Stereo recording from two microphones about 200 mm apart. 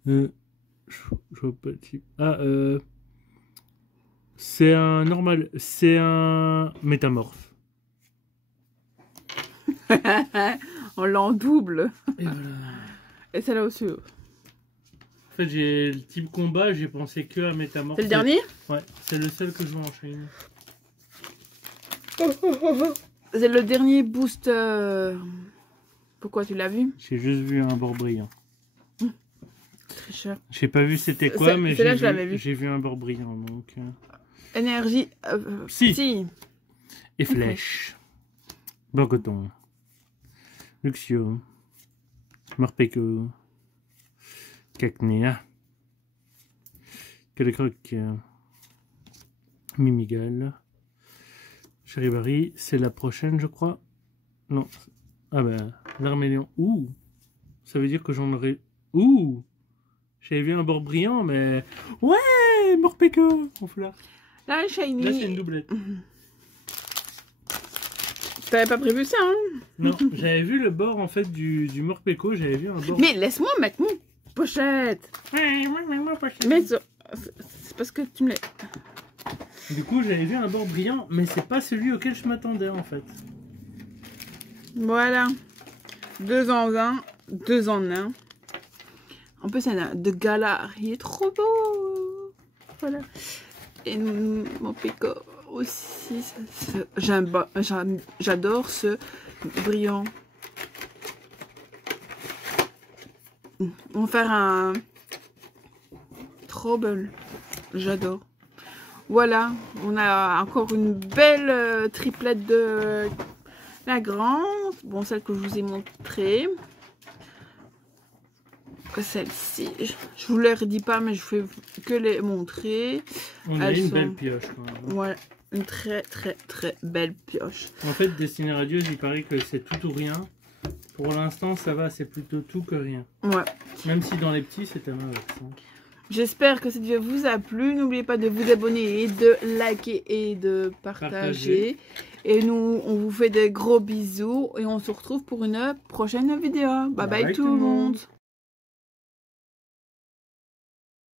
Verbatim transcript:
Euh, je, je vois pas le type. Ah, euh... c'est un normal. C'est un métamorphe. On l'a en double. Et voilà. Et celle-là aussi. En fait, j'ai le type combat, j'ai pensé que à métamorphe. C'est le dernier? Ouais, c'est le seul que je vois en Shiny. C'est le dernier booster. Pourquoi tu l'as vu? J'ai juste vu un bord brillant. Très cher. J'ai pas vu c'était quoi, mais j'ai vu, vu. vu un bord brillant. Donc... Énergie. Euh, si. si. Et flèche. Borgoton. Luxio. Morpeko. Cacnea. Calecroc. Mimigal. Charivari. C'est la prochaine, je crois. Non. Ah ben, l'Armélion. Ouh. Ça veut dire que j'en aurais... Ouh. J'avais vu un bord brillant, mais... Ouais, Morpeko. On fout là. Là, Shiny. Là, c'est une doublette. T'avais pas prévu ça, hein? Non, j'avais vu le bord, en fait, du, du Morpeko. J'avais vu un bord... Mais laisse-moi mettre mon pochette. Ouais, moi, moi, pochette. Mais c'est parce que tu me l'as... Du coup, j'avais vu un bord brillant, mais c'est pas celui auquel je m'attendais, en fait. Voilà. Deux en un, deux en un. En plus, il y a de Galar. Il est trop beau. Voilà. Et mon Pico aussi. J'adore ce brillant. On va faire un trouble. J'adore. Voilà. On a encore une belle triplette de la grande. Bon, celle que je vous ai montrée. Celle-ci, je vous les redis pas, mais je fais que les montrer. On a une sont... belle pioche. Quoi. Ouais, une très très très belle pioche. En fait, Destinée Radieuse, il paraît que c'est tout ou rien. Pour l'instant, ça va, c'est plutôt tout que rien. Ouais. Même si dans les petits, c'est un mauvais. J'espère que cette vidéo vous a plu. N'oubliez pas de vous abonner, et de liker et de partager. partager. Et nous, on vous fait des gros bisous. Et on se retrouve pour une prochaine vidéo. Bye bye, bye tout le monde. monde.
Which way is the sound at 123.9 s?
55° left (ahead or behind).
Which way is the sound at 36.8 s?
60° left (ahead or behind).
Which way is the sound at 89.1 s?
5° right (ahead or behind).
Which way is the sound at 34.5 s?
5° right (ahead or behind).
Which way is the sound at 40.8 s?
60° left (ahead or behind).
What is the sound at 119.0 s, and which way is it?
Speech, centre (ahead or behind).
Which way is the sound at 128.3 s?
60° left (ahead or behind).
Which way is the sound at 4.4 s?
50° left (ahead or behind).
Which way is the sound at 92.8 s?
Centre (ahead or behind).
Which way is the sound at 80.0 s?
50° left (ahead or behind).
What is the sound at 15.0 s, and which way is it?
Speech, 55° left (ahead or behind).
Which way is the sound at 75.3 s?
50° left (ahead or behind).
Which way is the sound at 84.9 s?
5° right (ahead or behind).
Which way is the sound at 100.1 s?
55° left (ahead or behind).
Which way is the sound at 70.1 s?
50° left (ahead or behind).